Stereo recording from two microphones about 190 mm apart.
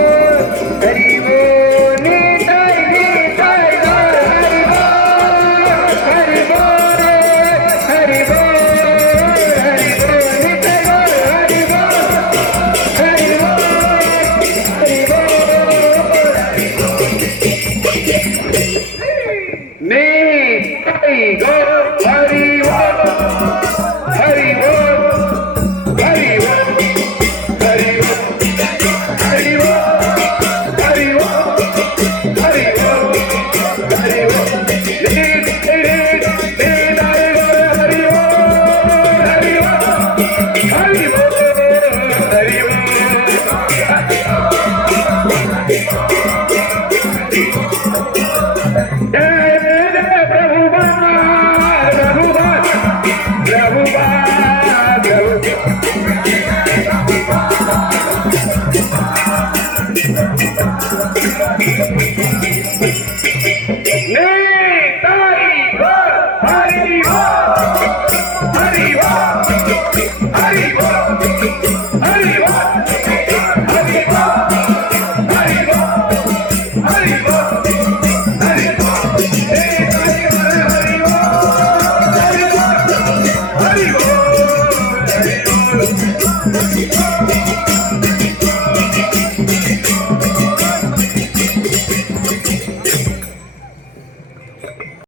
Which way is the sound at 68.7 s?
55° left (ahead or behind).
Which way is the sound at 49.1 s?
50° left (ahead or behind).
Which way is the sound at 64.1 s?
55° left (ahead or behind).